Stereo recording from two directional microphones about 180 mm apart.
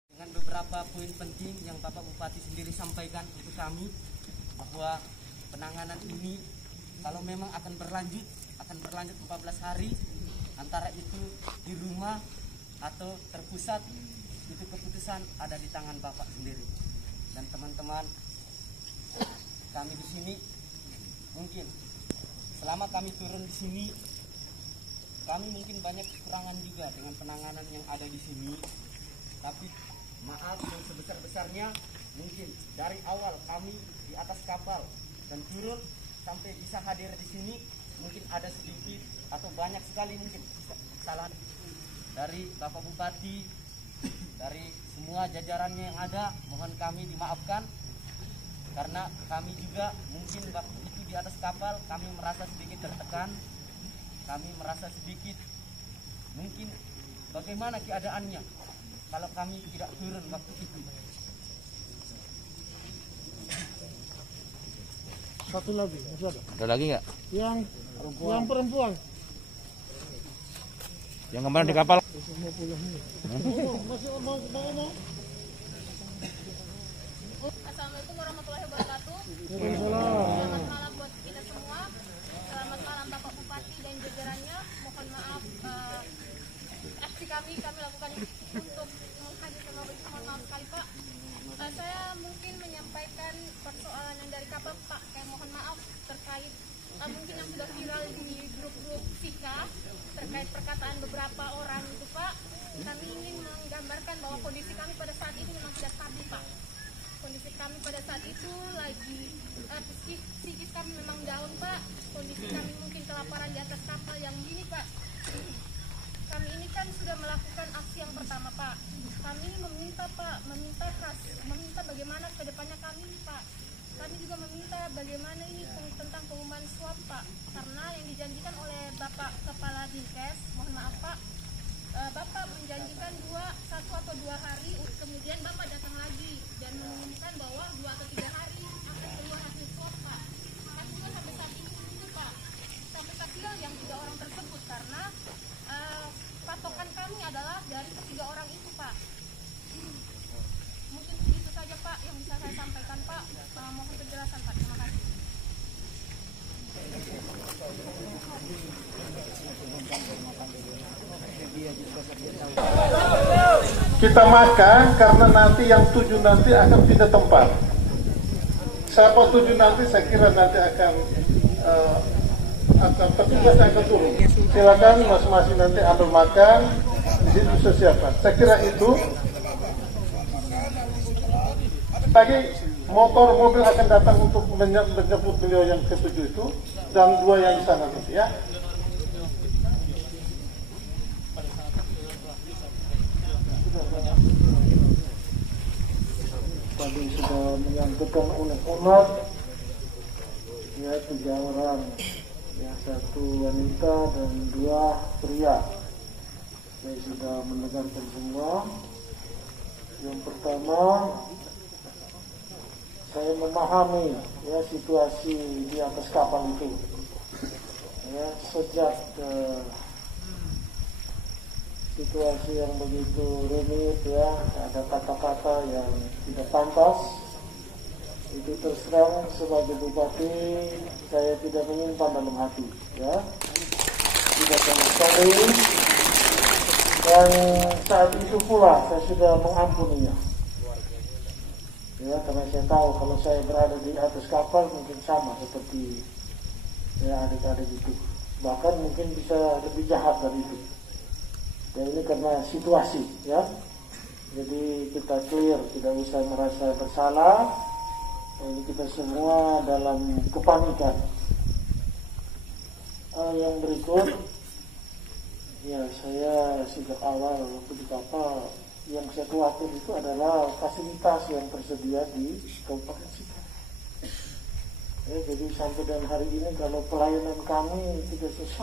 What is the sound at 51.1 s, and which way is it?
Speech, centre (ahead or behind).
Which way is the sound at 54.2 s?
Centre (ahead or behind).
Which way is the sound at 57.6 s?
Centre (ahead or behind).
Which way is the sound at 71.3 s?
10° left (ahead or behind).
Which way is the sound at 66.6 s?
15° left (ahead or behind).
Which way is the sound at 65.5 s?
35° left (ahead or behind).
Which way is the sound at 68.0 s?
35° left (ahead or behind).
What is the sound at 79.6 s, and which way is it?
Speech, 35° right (ahead or behind).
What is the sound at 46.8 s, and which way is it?
Speech, centre (ahead or behind).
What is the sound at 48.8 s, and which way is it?
Speech, centre (ahead or behind).